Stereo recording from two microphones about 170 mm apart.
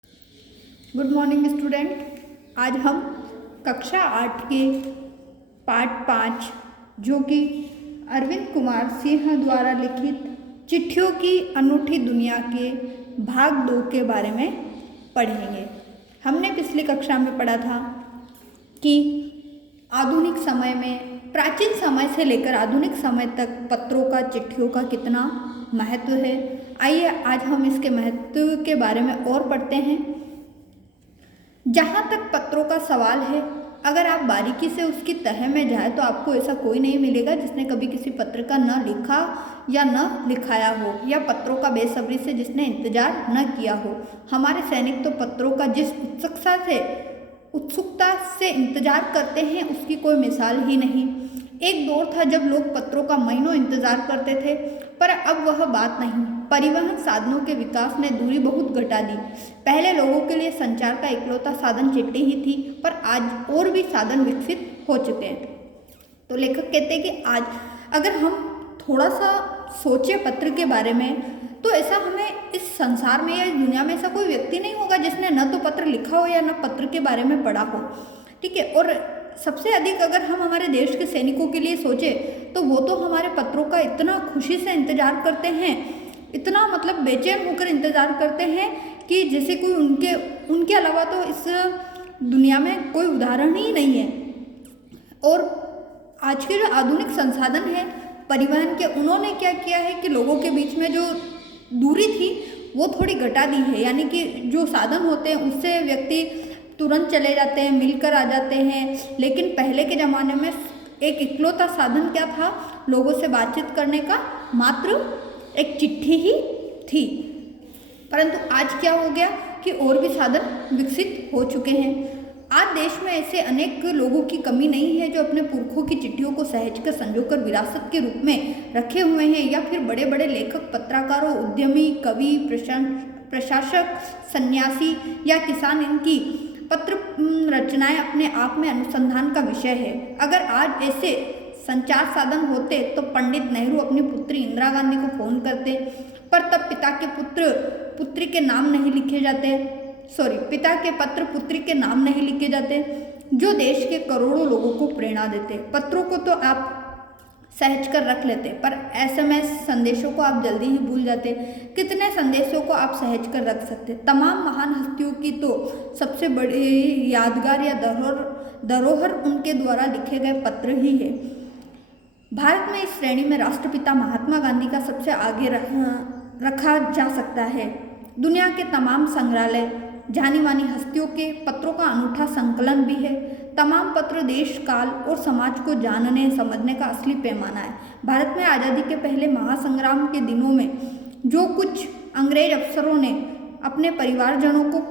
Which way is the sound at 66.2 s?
50° right (ahead or behind).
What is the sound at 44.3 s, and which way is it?
A woman's voice, 50° right (ahead or behind).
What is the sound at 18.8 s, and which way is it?
A woman's voice, 35° right (ahead or behind).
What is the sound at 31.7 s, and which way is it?
A woman's voice, 50° right (ahead or behind).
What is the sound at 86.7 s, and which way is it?
A woman's voice, 50° right (ahead or behind).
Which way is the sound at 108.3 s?
50° right (ahead or behind).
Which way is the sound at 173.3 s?
50° right (ahead or behind).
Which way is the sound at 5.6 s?
45° right (ahead or behind).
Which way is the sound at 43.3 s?
50° right (ahead or behind).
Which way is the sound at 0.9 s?
50° right (ahead or behind).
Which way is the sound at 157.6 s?
50° right (ahead or behind).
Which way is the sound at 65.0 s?
50° right (ahead or behind).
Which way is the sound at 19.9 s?
50° right (ahead or behind).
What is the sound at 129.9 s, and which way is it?
A woman's voice, 50° right (ahead or behind).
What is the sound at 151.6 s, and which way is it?
A woman's voice, 50° right (ahead or behind).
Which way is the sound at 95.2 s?
50° right (ahead or behind).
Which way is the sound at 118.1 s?
50° right (ahead or behind).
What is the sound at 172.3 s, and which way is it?
A woman's voice, 50° right (ahead or behind).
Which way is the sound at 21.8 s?
50° right (ahead or behind).